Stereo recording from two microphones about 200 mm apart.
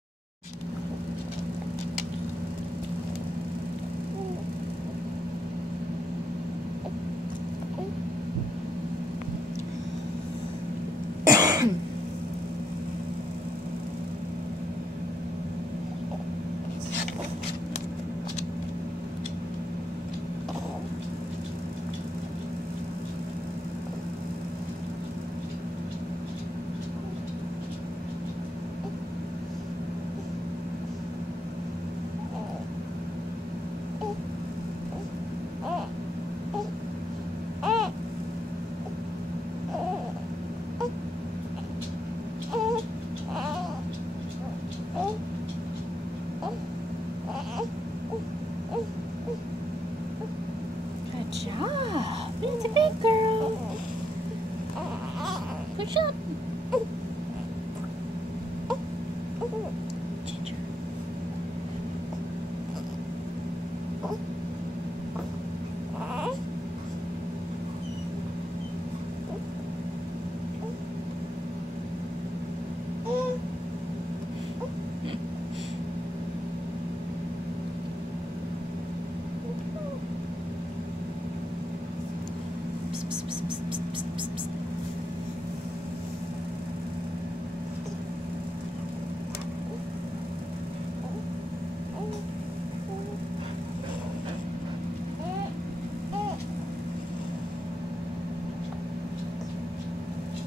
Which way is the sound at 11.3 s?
20° right (ahead or behind).